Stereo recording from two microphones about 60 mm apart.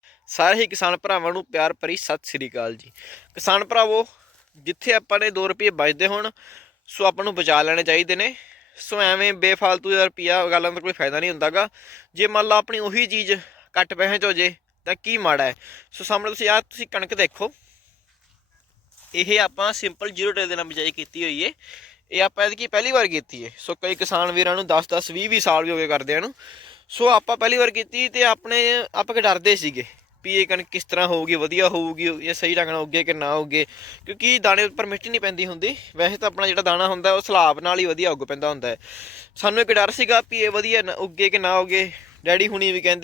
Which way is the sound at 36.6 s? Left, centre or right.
Right.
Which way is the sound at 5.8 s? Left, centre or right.
Right.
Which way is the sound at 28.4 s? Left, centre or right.
Right.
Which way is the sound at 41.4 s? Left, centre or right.
Right.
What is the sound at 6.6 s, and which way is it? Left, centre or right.
A man's voice, right.